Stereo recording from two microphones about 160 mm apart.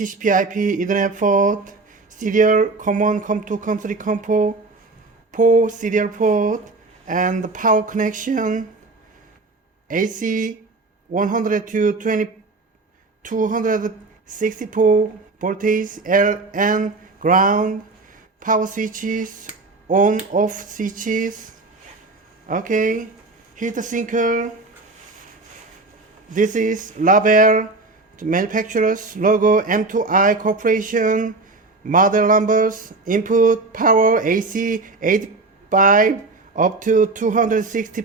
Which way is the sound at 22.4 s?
55° right (ahead or behind).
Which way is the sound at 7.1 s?
55° right (ahead or behind).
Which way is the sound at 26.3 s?
55° right (ahead or behind).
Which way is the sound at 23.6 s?
50° right (ahead or behind).